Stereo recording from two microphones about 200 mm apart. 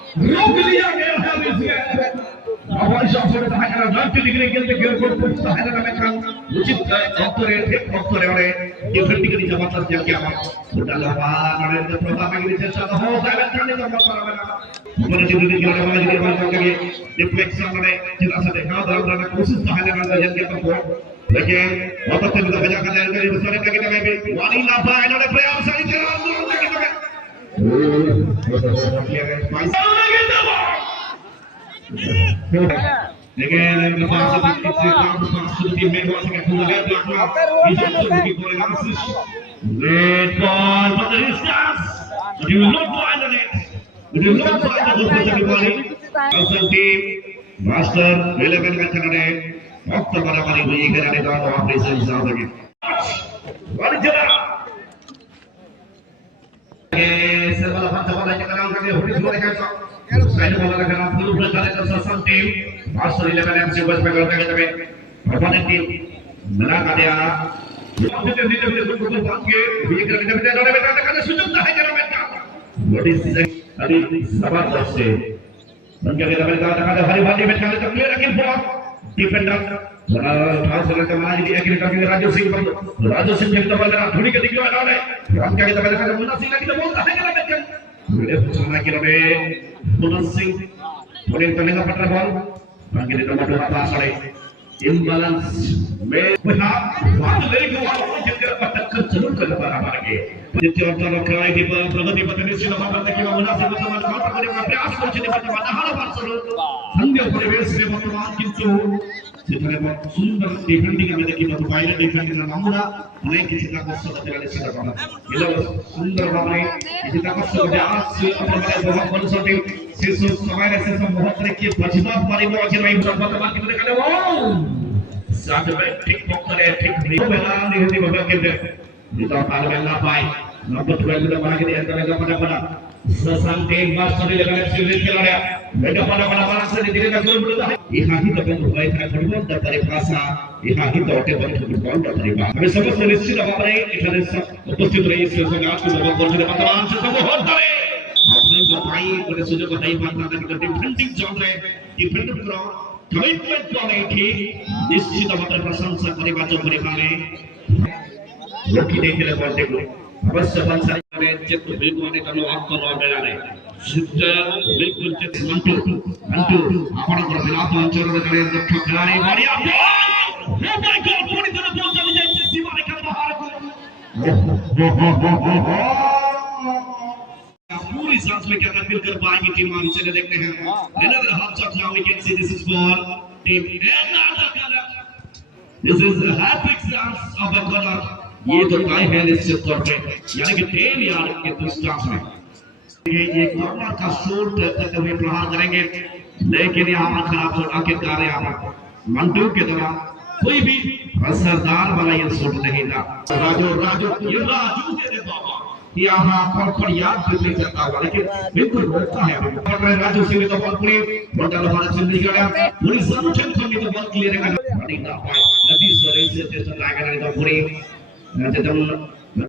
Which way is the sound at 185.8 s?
15° right (ahead or behind).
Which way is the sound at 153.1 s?
25° right (ahead or behind).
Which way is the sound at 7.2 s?
60° right (ahead or behind).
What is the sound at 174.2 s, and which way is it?
A man's voice, 20° right (ahead or behind).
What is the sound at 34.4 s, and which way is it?
Speech, 60° left (ahead or behind).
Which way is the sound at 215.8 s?
Centre (ahead or behind).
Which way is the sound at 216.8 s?
45° right (ahead or behind).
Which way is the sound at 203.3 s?
30° right (ahead or behind).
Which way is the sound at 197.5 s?
5° right (ahead or behind).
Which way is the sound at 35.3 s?
40° right (ahead or behind).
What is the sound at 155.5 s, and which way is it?
A man's voice, 25° right (ahead or behind).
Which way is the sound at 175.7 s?
15° right (ahead or behind).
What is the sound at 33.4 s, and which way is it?
A man's voice, 45° right (ahead or behind).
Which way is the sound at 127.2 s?
55° right (ahead or behind).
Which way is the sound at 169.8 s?
30° left (ahead or behind).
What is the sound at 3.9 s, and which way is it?
A man's voice, 55° right (ahead or behind).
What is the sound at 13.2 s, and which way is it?
A man's voice, 55° right (ahead or behind).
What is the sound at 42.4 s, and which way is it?
A man's voice, 5° right (ahead or behind).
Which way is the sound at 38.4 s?
35° right (ahead or behind).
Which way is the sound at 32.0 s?
55° right (ahead or behind).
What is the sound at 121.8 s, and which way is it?
A man's voice, 50° right (ahead or behind).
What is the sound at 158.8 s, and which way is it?
A man's voice, 60° right (ahead or behind).